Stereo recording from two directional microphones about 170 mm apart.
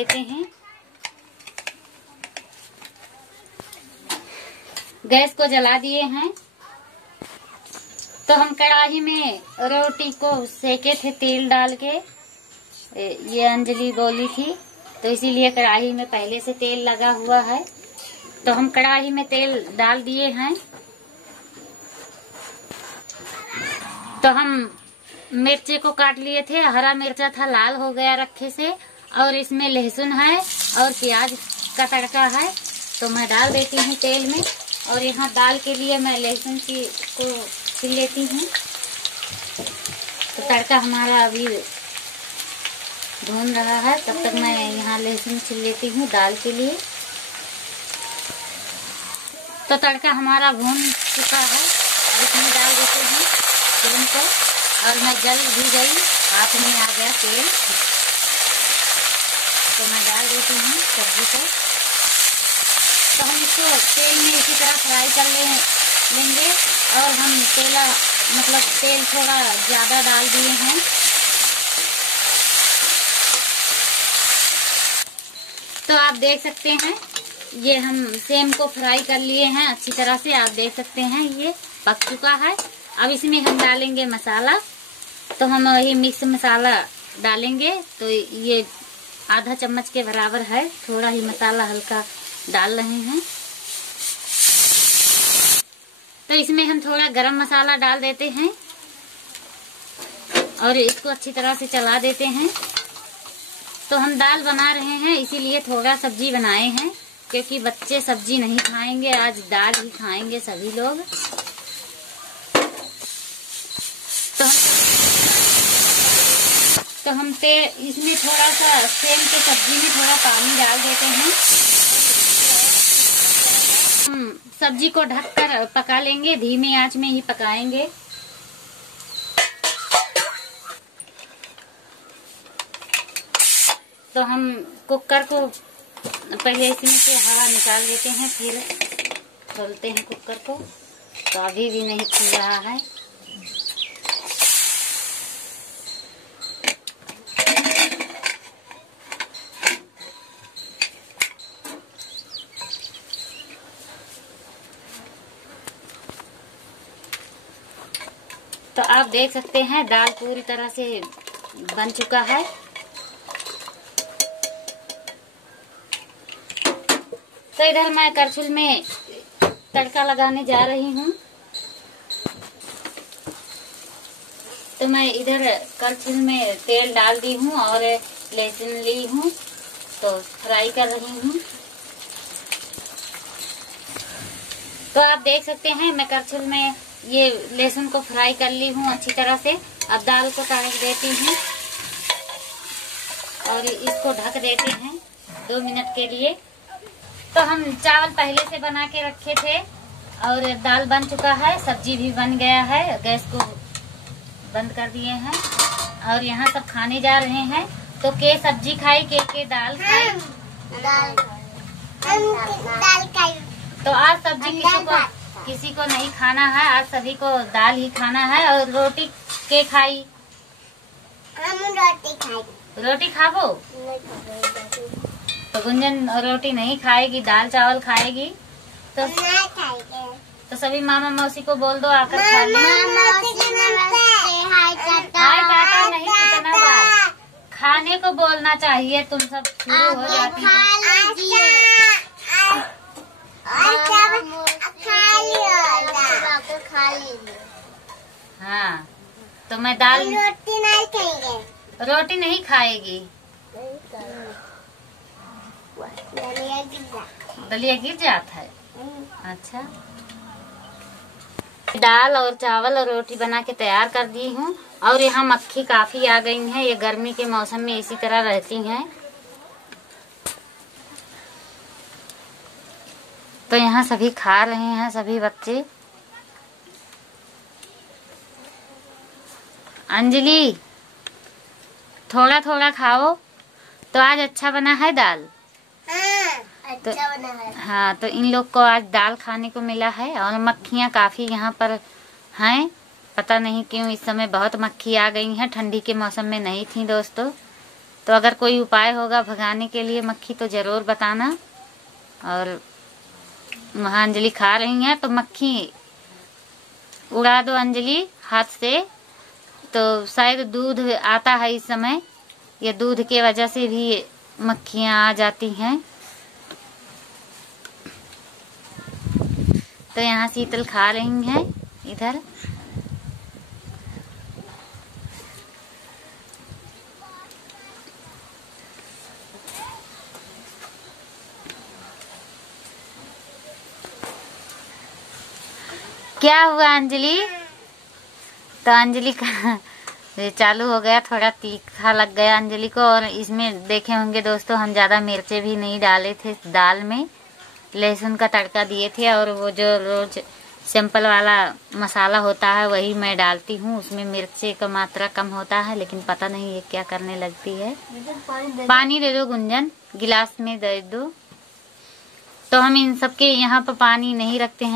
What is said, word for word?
लेते हैं। गैस को जला दिए हैं। तो हम कढ़ाई में रोटी को सेके थे तेल डाल के, ये अंजलि बोली थी, तो इसीलिए कढ़ाई में पहले से तेल लगा हुआ है। तो हम कढ़ाई में तेल डाल दिए हैं। तो हम मिर्चे को काट लिए थे, हरा मिर्चा था, लाल हो गया रखे से, और इसमें लहसुन है और प्याज का तड़का है। तो मैं डाल देती हूँ तेल में, और यहाँ दाल के लिए मैं लहसुन की को छील लेती हूँ। तो तड़का हमारा अभी भून रहा है, तब तक मैं यहाँ लहसुन छील लेती हूँ दाल के लिए। तो तड़का हमारा भून चुका है, और इसमें डाल देते हैं तेल को, और मैं जल भी गई, हाथ में आ गया तेल। तो मैं डाल देती हूँ सब्जी को। तो हम इसको तेल में इसी तरह फ्राई कर ले, लेंगे। और हम तेला मतलब तेल थोड़ा ज्यादा डाल दिए हैं। तो आप देख सकते हैं ये हम सेम को फ्राई कर लिए हैं अच्छी तरह से। आप देख सकते हैं ये पक चुका है। अब इसमें हम डालेंगे मसाला। तो हम वही मिक्स मसाला डालेंगे। तो ये आधा चम्मच के बराबर है, थोड़ा ही मसाला हल्का डाल रहे हैं। तो इसमें हम थोड़ा गरम मसाला डाल देते हैं, और इसको अच्छी तरह से चला देते हैं। तो हम दाल बना रहे हैं, इसीलिए थोड़ा सब्जी बनाए हैं, क्योंकि बच्चे सब्जी नहीं खाएंगे, आज दाल ही खाएंगे सभी लोग। तो हम तो हम ते इसमें थोड़ा सा सेम के सब्जी में थोड़ा पानी डाल देते हैं। हम सब्जी को ढककर पका लेंगे, धीमी आंच में ही पकाएंगे। तो हम कुकर को पहले इसमें से हवा निकाल देते हैं, फिर खोलते हैं कुकर को। तो अभी भी नहीं खुल रहा है। तो आप देख सकते हैं दाल पूरी तरह से बन चुका है। तो इधर मैं करछुल में तड़का लगाने जा रही हूँ। तो मैं इधर करछुल में तेल डाल दी हूँ और लहसुन ली हूँ, तो फ्राई कर रही हूँ। तो आप देख सकते हैं मैं करछुल में ये लहसुन को फ्राई कर ली हूँ अच्छी तरह से। अब दाल को तड़क देती हूँ और इसको ढक देते हैं दो मिनट के लिए। तो हम चावल पहले से बना के रखे थे और दाल बन चुका है, सब्जी भी बन गया है। गैस को बंद कर दिए हैं और यहाँ सब खाने जा रहे हैं। तो के सब्जी खाई, के के दाल खाई। दाल दाल खाई। तो आज सब्जी किसी को किसी को नहीं खाना है, आज सभी को दाल ही खाना है। और रोटी के खाई? हम रोटी खाई। रोटी खाबो? तो गुंजन रोटी नहीं खाएगी, दाल चावल खाएगी। तो तो सभी मामा मौसी को बोल दो आकर खा ले। हाय टाटा नहीं, कितना बार खाने को बोलना चाहिए, तुम सब शुरू हो जाती है। हाँ तो मैं दाल रोटी नहीं खाएगी। रोटी नहीं खाएगी, दलिया गिर जाता है। अच्छा, दाल और चावल और रोटी बना के तैयार कर दी हूँ। और यहाँ मक्खी काफी आ गई हैं, ये गर्मी के मौसम में इसी तरह रहती हैं। तो यहाँ सभी खा रहे हैं, सभी बच्चे। अंजलि थोड़ा थोड़ा खाओ। तो आज अच्छा बना है दाल? हाँ, अच्छा तो, बना है। हाँ तो इन लोग को आज दाल खाने को मिला है। और मक्खियाँ काफी यहाँ पर हैं, पता नहीं क्यों इस समय बहुत मक्खी आ गई हैं, ठंडी के मौसम में नहीं थी दोस्तों। तो अगर कोई उपाय होगा भगाने के लिए मक्खी तो जरूर बताना। और वहाँ अंजलि खा रही हैं, तो मक्खी उड़ा दो अंजलि हाथ से। तो शायद दूध आता है इस समय, ये दूध के वजह से भी मक्खियाँ आ जाती हैं। तो यहाँ शीतल खा रही हैं इधर। क्या हुआ अंजलि? तो अंजलि का चालू हो गया, थोड़ा तीखा लग गया अंजलि को। और इसमें देखे होंगे दोस्तों, हम ज्यादा मिर्चे भी नहीं डाले थे दाल में, लहसुन का तड़का दिए थे। और वो जो रोज सिंपल वाला मसाला होता है वही मैं डालती हूँ, उसमें मिर्चे का मात्रा कम होता है। लेकिन पता नहीं ये क्या करने लगती है। पानी दे दो गुंजन, गिलास में दे दो। तो हम इन सबके यहाँ पर पानी नहीं रखते हैं।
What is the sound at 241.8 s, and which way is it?
Baby cry, 10° left (ahead or behind).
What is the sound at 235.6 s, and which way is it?
A child's voice, 10° left (ahead or behind).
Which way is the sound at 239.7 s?
25° left (ahead or behind).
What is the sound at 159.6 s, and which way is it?
Speech, 50° left (ahead or behind).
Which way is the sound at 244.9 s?
10° left (ahead or behind).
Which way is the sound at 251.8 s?
Centre (ahead or behind).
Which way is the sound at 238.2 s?
Centre (ahead or behind).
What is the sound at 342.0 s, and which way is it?
Speech, 5° left (ahead or behind).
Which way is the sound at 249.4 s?
Centre (ahead or behind).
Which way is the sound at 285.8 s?
5° left (ahead or behind).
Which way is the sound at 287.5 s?
5° left (ahead or behind).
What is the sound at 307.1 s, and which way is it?
A woman's voice, 5° left (ahead or behind).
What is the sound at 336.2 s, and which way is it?
Speech, 5° left (ahead or behind).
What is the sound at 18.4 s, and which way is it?
A woman's voice, 65° left (ahead or behind).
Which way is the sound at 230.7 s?
Centre (ahead or behind).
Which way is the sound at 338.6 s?
5° left (ahead or behind).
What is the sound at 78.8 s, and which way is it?
Speech, 65° left (ahead or behind).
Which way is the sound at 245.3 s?
10° left (ahead or behind).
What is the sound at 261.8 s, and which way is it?
A woman's voice, 5° left (ahead or behind).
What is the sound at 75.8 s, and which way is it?
Speech, 65° left (ahead or behind).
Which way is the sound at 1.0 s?
5° left (ahead or behind).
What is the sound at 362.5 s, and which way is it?
Speech, 5° left (ahead or behind).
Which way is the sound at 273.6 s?
5° right (ahead or behind).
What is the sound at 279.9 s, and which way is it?
Speech, 10° right (ahead or behind).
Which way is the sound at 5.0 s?
55° left (ahead or behind).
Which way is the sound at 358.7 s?
5° left (ahead or behind).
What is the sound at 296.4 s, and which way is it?
A woman's voice, centre (ahead or behind).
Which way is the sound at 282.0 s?
Centre (ahead or behind).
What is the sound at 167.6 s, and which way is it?
Speech, 50° left (ahead or behind).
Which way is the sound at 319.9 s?
5° left (ahead or behind).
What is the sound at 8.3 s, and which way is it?
A woman's voice, 55° left (ahead or behind).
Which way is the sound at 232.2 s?
10° left (ahead or behind).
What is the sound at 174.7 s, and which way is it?
Speech, 40° left (ahead or behind).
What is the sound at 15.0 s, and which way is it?
A woman's voice, 50° left (ahead or behind).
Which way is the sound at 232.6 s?
20° left (ahead or behind).